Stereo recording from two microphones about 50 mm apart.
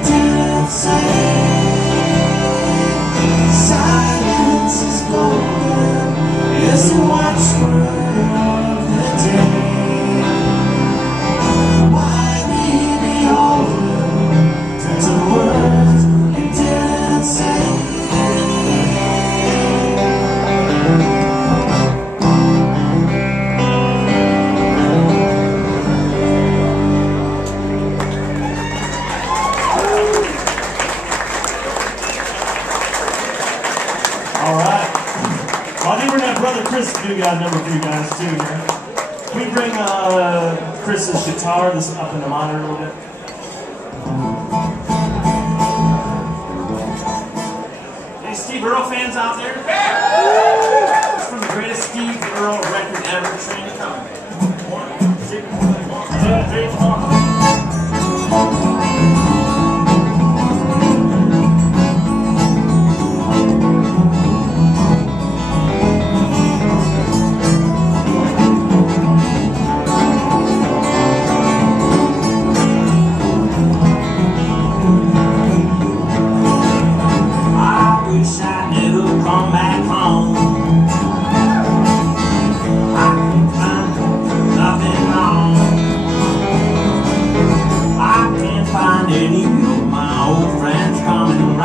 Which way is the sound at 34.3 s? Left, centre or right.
Left.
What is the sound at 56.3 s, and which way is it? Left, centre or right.
Music, centre.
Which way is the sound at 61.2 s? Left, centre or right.
Centre.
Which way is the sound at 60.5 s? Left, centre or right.
Centre.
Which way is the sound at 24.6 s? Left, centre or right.
Centre.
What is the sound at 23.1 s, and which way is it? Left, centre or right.
Music, centre.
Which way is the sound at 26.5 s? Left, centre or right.
Centre.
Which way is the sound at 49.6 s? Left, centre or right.
Left.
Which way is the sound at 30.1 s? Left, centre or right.
Left.